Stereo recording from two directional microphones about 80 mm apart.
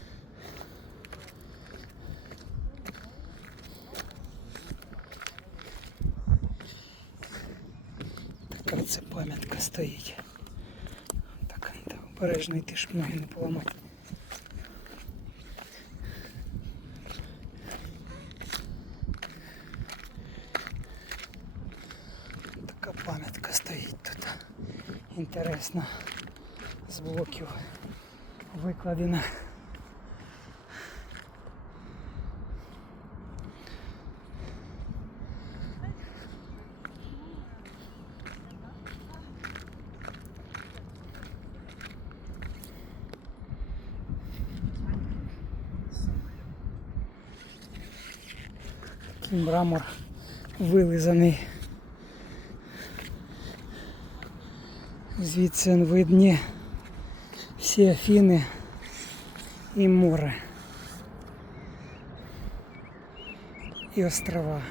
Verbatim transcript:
Така це пам'ятка стоїть. Так, так обережно йти, щоб ноги не поламати. Така пам'ятка стоїть тут. Інтересно, з блоків викладена. Мрамор вилизаний. Звідси видні всі Афіни і море, і острова.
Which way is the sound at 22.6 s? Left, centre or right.
Left.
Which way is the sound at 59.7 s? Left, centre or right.
Left.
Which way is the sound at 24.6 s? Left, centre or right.
Left.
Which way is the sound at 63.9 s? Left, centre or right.
Centre.